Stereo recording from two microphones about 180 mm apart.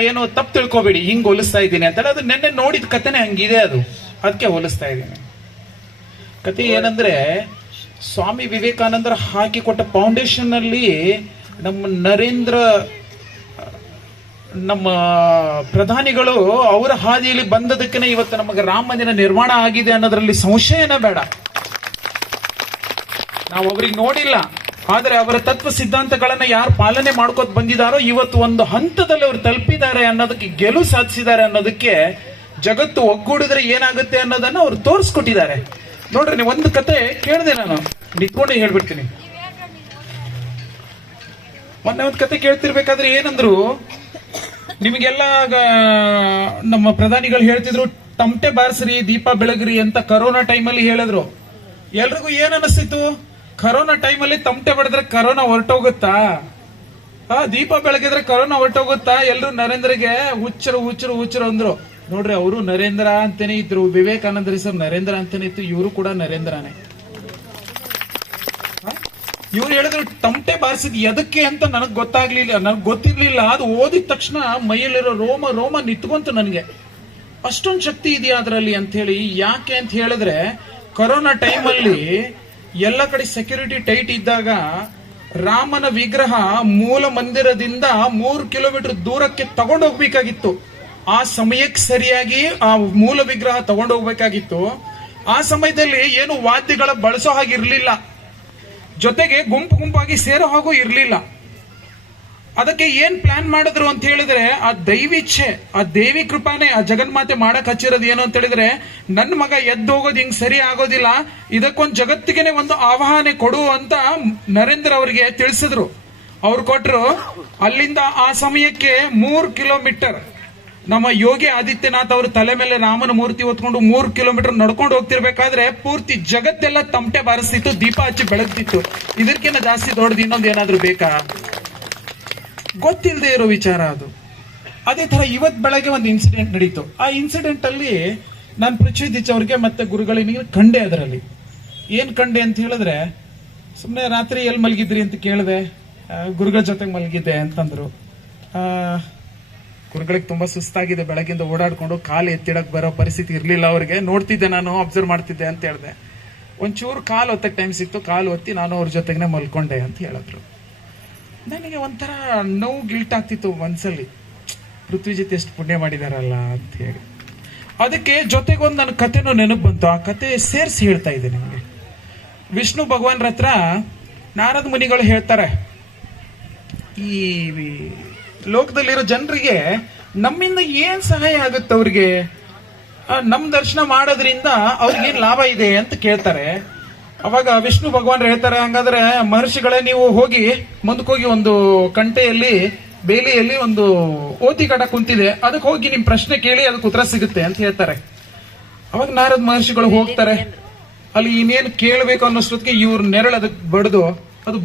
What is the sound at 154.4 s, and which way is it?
A man's voice, 55° left (ahead or behind).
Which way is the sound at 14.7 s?
5° left (ahead or behind).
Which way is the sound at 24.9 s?
15° left (ahead or behind).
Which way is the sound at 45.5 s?
35° left (ahead or behind).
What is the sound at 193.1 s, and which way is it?
A man's voice, 15° left (ahead or behind).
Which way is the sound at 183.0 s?
10° left (ahead or behind).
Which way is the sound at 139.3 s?
30° left (ahead or behind).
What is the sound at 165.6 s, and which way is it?
A man's voice, 40° left (ahead or behind).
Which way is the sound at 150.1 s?
40° left (ahead or behind).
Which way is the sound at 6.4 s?
5° left (ahead or behind).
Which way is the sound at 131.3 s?
65° right (ahead or behind).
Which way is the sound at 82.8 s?
35° left (ahead or behind).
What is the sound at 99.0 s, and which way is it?
A man's voice, 35° left (ahead or behind).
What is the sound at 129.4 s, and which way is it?
Speech, 35° left (ahead or behind).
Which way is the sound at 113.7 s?
35° left (ahead or behind).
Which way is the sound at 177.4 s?
40° left (ahead or behind).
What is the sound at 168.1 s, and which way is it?
Speech, 55° left (ahead or behind).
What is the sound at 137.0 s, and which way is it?
Speech, 30° left (ahead or behind).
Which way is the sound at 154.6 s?
35° left (ahead or behind).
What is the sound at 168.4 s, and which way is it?
Speech, 35° left (ahead or behind).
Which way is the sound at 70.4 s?
35° left (ahead or behind).